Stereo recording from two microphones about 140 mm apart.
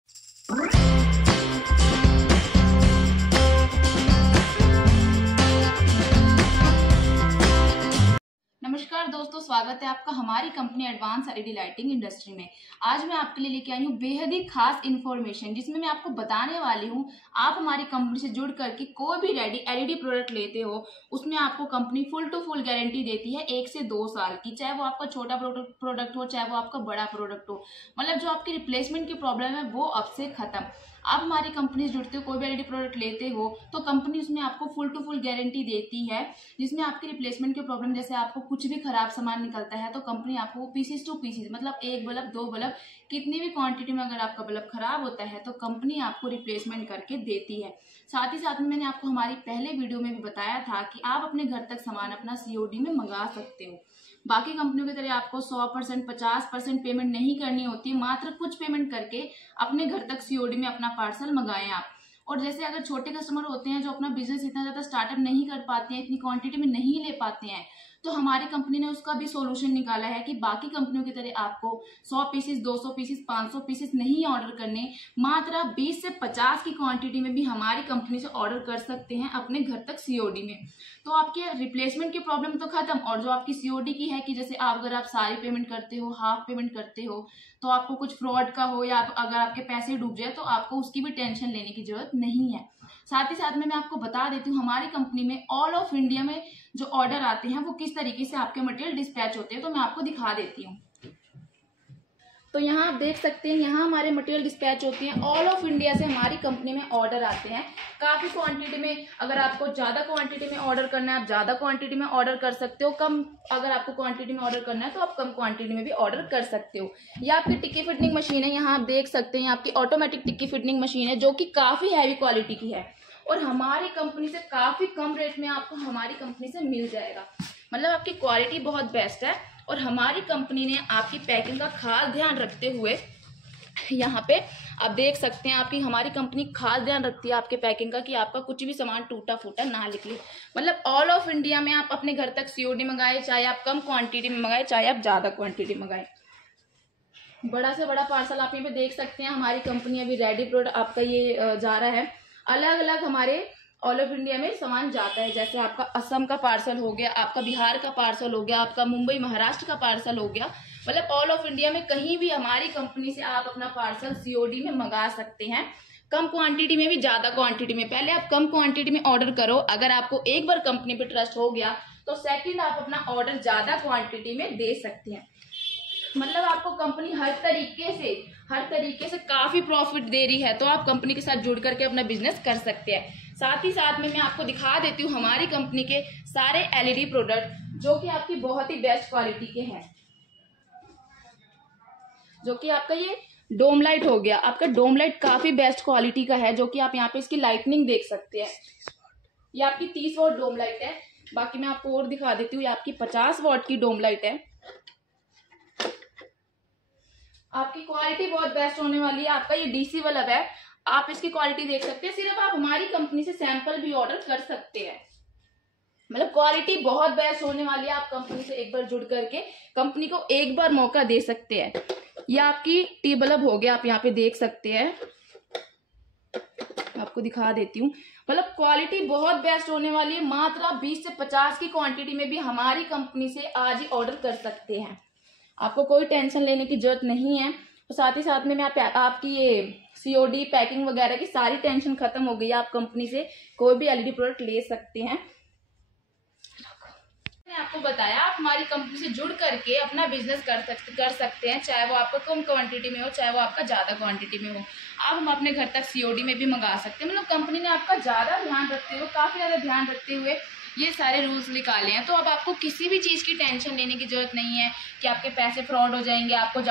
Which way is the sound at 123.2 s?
25° right (ahead or behind).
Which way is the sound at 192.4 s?
40° right (ahead or behind).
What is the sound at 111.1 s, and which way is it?
A woman's voice, 20° right (ahead or behind).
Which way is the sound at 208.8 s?
25° right (ahead or behind).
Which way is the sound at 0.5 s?
Centre (ahead or behind).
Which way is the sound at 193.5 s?
60° right (ahead or behind).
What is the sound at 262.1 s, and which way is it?
A woman's voice, 90° left.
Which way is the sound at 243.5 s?
35° right (ahead or behind).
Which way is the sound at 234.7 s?
25° right (ahead or behind).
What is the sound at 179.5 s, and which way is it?
A woman's voice, 90° left.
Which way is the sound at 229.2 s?
55° right (ahead or behind).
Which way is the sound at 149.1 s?
35° right (ahead or behind).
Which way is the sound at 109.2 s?
25° right (ahead or behind).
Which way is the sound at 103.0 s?
60° right (ahead or behind).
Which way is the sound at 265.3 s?
35° left (ahead or behind).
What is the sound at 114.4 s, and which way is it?
A woman's voice, 25° right (ahead or behind).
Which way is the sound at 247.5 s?
50° left (ahead or behind).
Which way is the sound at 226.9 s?
90° right.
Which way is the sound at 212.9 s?
60° right (ahead or behind).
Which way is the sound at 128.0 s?
45° left (ahead or behind).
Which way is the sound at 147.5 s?
45° right (ahead or behind).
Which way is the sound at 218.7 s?
50° right (ahead or behind).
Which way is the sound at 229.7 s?
40° right (ahead or behind).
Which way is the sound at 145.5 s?
55° right (ahead or behind).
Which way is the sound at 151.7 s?
30° right (ahead or behind).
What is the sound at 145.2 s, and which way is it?
A woman's voice, 40° right (ahead or behind).